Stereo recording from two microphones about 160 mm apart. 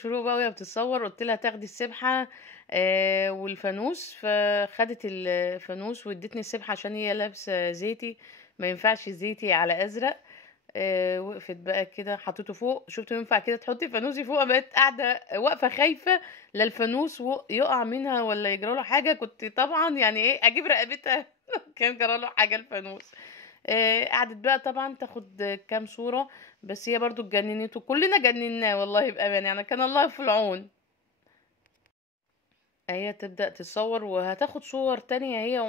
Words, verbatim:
شروق بقى وهي بتتصور قلت لها تاخدي السبحه آه والفانوس، فخدت الفانوس وادتني السبحه عشان هي لابسه زيتي ما ينفعش زيتي على ازرق. آه وقفت بقى كده حطيته فوق، شفت ينفع كده تحطي فانوسي فوق، بقت قاعده واقفه خايفه لا الفانوس يقع منها ولا يجرى له حاجه، كنت طبعا يعني ايه اجيب رقبتها كان جرى له حاجه الفانوس. آه قعدت بقى طبعا تاخد كام صوره، بس هي برضو اتجننت وكلنا جنناه والله بامانه، يعني كان الله في العون. هي تبدا تتصور وهتاخد صور تانية هي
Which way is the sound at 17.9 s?
15° left (ahead or behind).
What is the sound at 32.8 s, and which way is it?
Speech, 15° left (ahead or behind).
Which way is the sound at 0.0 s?
15° left (ahead or behind).